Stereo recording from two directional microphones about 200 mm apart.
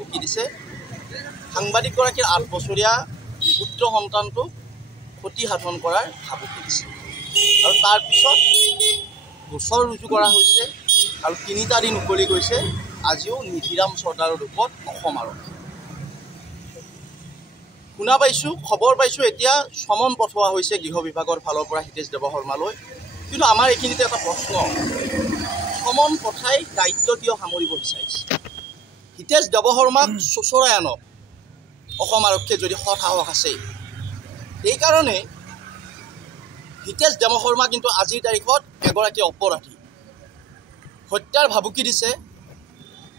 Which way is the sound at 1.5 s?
5° left (ahead or behind).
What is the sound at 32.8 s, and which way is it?
Speech, 15° right (ahead or behind).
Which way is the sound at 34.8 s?
5° right (ahead or behind).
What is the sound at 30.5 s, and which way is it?
Speech, 5° right (ahead or behind).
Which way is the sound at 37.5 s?
5° right (ahead or behind).